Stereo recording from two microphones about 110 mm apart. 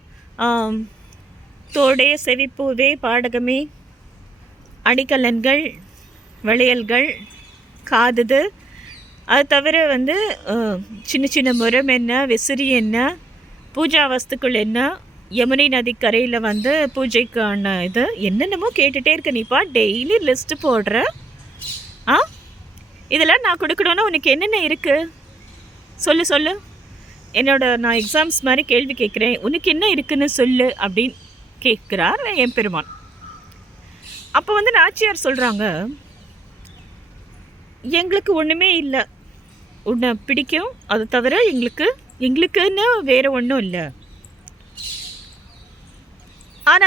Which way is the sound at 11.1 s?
5° left (ahead or behind).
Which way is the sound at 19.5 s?
Centre (ahead or behind).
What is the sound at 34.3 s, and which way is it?
Speech, 5° right (ahead or behind).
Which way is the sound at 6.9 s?
Centre (ahead or behind).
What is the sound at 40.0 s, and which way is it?
A woman's voice, 10° right (ahead or behind).